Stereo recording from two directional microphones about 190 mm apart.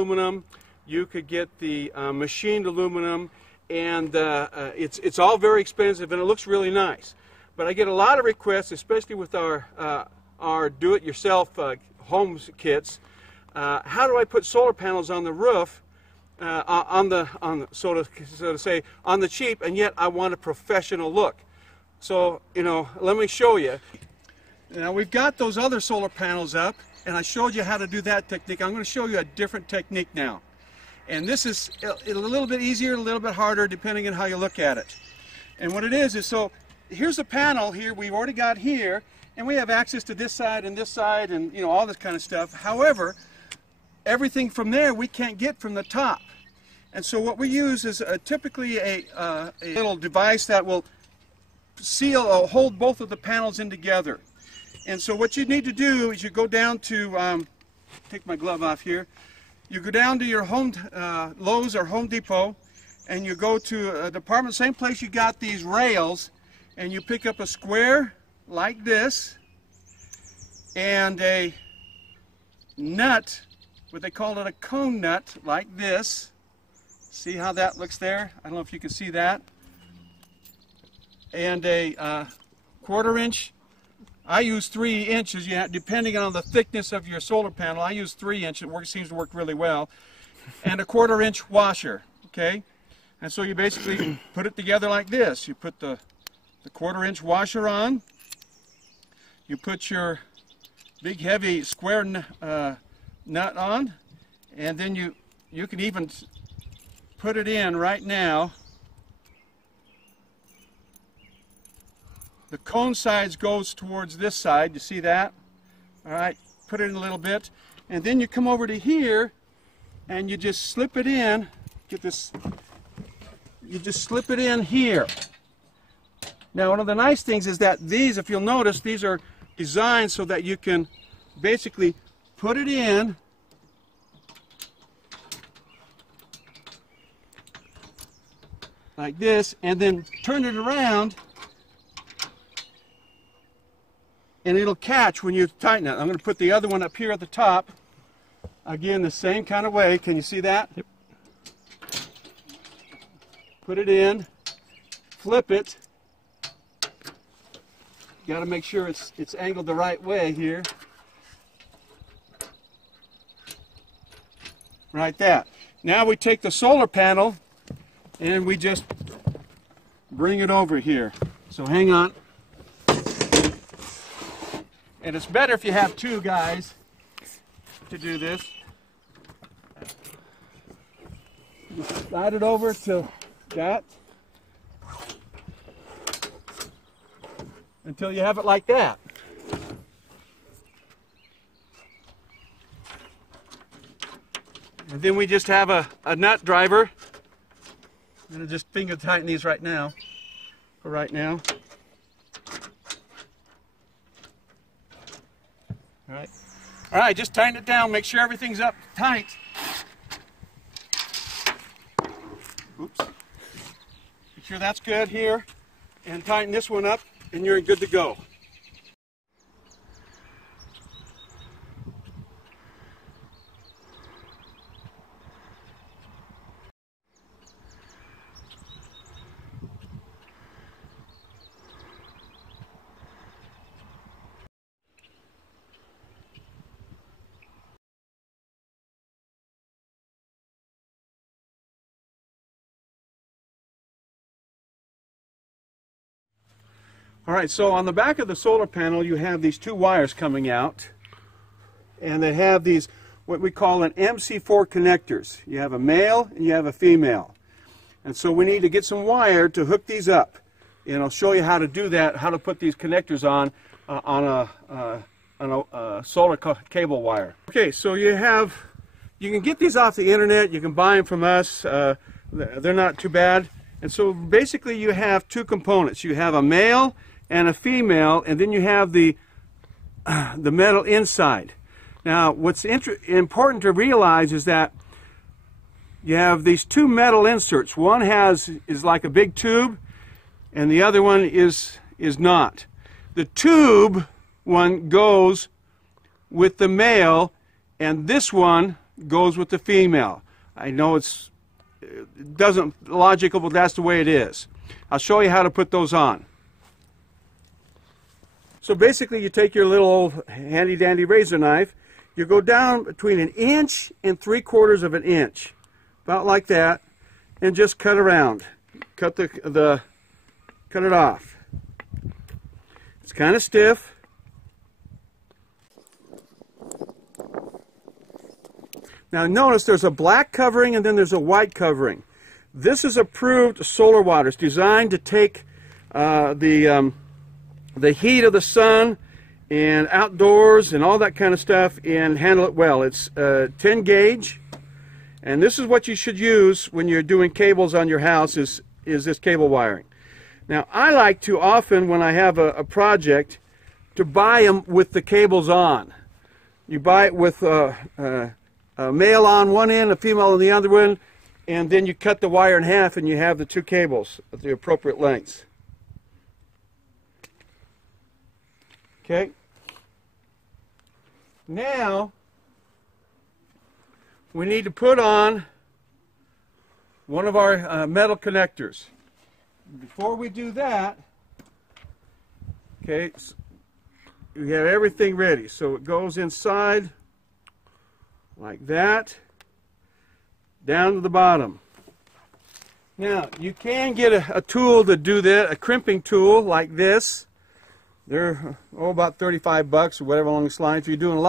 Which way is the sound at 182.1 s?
20° right (ahead or behind).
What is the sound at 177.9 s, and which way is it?
Speech, 5° right (ahead or behind).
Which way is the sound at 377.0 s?
10° right (ahead or behind).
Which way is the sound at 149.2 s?
10° left (ahead or behind).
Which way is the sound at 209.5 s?
10° right (ahead or behind).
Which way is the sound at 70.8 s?
10° left (ahead or behind).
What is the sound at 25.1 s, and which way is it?
Speech, centre (ahead or behind).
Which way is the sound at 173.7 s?
5° left (ahead or behind).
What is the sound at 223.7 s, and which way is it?
Vehicle, 45° left (ahead or behind).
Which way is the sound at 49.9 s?
20° right (ahead or behind).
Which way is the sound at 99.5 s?
Centre (ahead or behind).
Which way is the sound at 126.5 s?
10° left (ahead or behind).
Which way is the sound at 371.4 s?
Centre (ahead or behind).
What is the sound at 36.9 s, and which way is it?
Speech, 5° left (ahead or behind).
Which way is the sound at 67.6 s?
10° left (ahead or behind).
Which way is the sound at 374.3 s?
10° right (ahead or behind).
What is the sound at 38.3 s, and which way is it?
Speech, 15° right (ahead or behind).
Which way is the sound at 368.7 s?
Centre (ahead or behind).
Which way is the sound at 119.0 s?
20° right (ahead or behind).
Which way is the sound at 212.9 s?
20° left (ahead or behind).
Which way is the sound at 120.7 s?
5° left (ahead or behind).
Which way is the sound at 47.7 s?
10° left (ahead or behind).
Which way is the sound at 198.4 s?
15° right (ahead or behind).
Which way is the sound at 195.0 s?
5° left (ahead or behind).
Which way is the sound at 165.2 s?
25° left (ahead or behind).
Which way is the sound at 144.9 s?
15° left (ahead or behind).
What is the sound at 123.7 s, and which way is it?
Speech, 10° left (ahead or behind).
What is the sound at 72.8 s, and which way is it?
A man's voice, 10° left (ahead or behind).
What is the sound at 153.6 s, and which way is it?
Mechanisms, centre (ahead or behind).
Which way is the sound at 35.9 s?
15° right (ahead or behind).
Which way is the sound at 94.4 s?
Centre (ahead or behind).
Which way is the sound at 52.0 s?
10° left (ahead or behind).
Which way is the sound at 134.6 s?
5° right (ahead or behind).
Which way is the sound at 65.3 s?
5° left (ahead or behind).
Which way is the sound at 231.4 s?
45° left (ahead or behind).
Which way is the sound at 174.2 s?
10° right (ahead or behind).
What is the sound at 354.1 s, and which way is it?
Speech, 10° right (ahead or behind).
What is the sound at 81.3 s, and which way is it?
A man's voice, 5° left (ahead or behind).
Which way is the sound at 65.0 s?
15° right (ahead or behind).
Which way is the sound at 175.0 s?
5° left (ahead or behind).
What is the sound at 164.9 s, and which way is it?
Speech, 15° left (ahead or behind).